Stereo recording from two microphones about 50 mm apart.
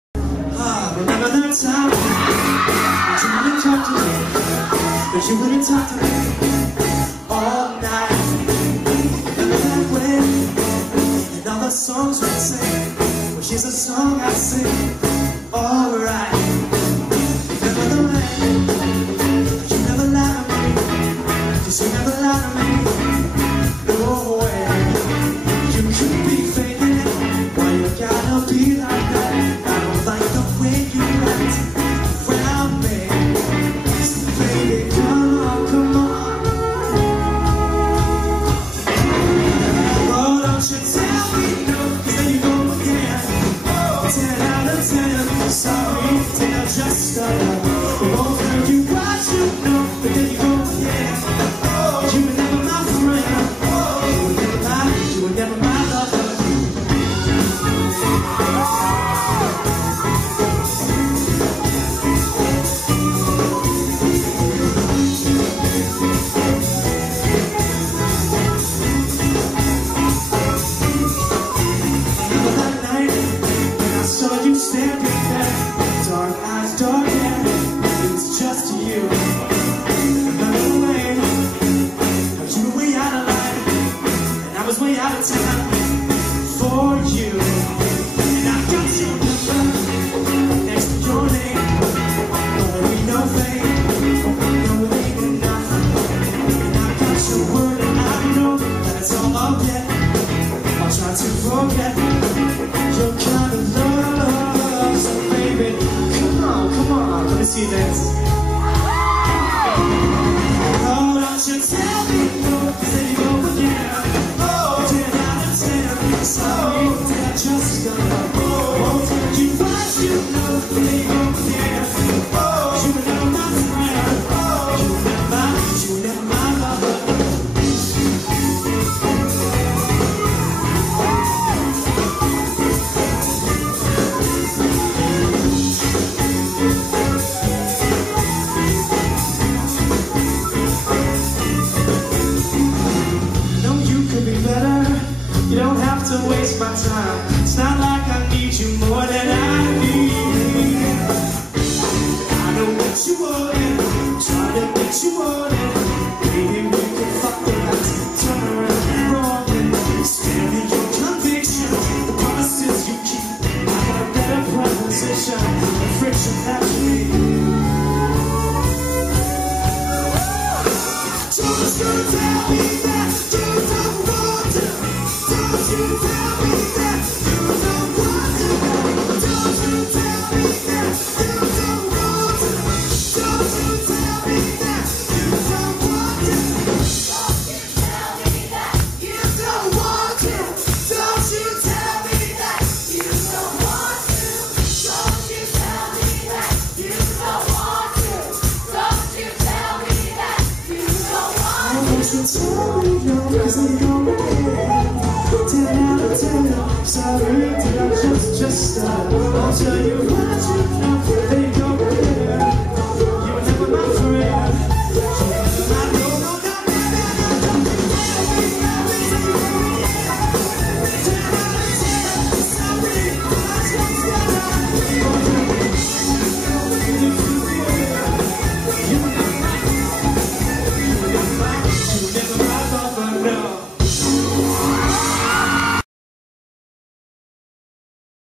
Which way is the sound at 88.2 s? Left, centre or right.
Centre.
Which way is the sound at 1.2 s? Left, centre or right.
Centre.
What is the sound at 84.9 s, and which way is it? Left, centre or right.
Music, centre.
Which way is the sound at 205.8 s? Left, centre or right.
Centre.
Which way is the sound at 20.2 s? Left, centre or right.
Centre.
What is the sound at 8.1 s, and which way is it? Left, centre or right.
Music, centre.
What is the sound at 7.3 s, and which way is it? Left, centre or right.
Music, centre.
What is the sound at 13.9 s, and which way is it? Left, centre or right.
Music, centre.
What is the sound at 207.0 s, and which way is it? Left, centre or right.
Music, centre.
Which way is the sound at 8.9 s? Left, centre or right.
Centre.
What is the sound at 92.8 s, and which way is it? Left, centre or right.
Music, centre.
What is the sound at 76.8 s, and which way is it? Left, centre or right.
Music, centre.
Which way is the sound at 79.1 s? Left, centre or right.
Centre.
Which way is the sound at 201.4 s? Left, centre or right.
Centre.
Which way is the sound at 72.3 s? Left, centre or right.
Centre.